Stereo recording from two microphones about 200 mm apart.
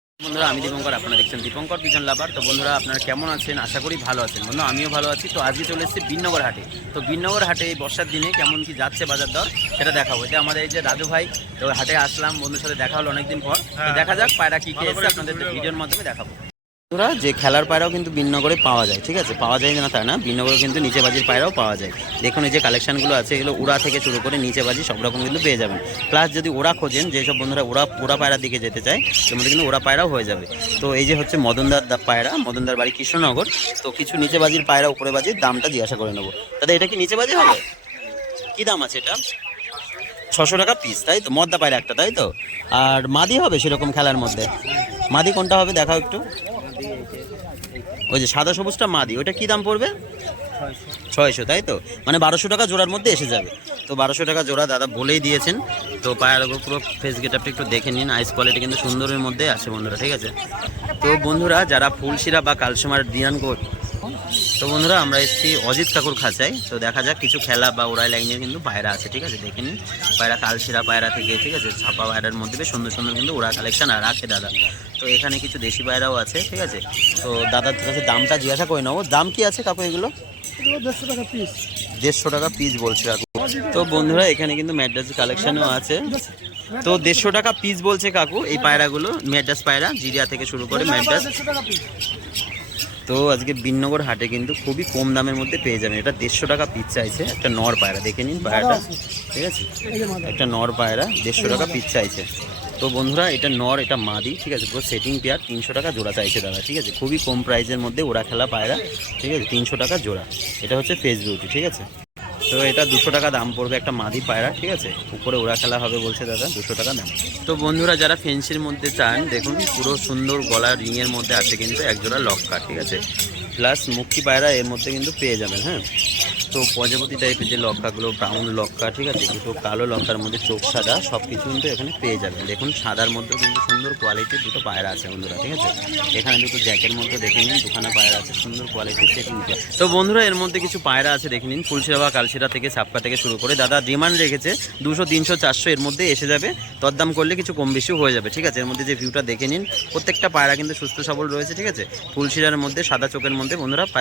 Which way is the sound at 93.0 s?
10° left (ahead or behind).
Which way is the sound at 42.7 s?
30° left (ahead or behind).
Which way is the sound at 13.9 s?
5° left (ahead or behind).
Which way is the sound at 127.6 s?
10° left (ahead or behind).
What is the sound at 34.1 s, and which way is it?
A man's voice, 25° left (ahead or behind).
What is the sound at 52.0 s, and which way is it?
A man's voice, 20° left (ahead or behind).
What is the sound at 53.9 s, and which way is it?
Speech, 10° left (ahead or behind).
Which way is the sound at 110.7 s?
5° left (ahead or behind).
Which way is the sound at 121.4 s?
15° left (ahead or behind).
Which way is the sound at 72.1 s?
10° left (ahead or behind).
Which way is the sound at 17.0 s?
10° left (ahead or behind).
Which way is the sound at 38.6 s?
10° left (ahead or behind).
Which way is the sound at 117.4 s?
Centre (ahead or behind).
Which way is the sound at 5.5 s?
30° right (ahead or behind).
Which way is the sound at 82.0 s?
15° left (ahead or behind).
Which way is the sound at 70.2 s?
5° left (ahead or behind).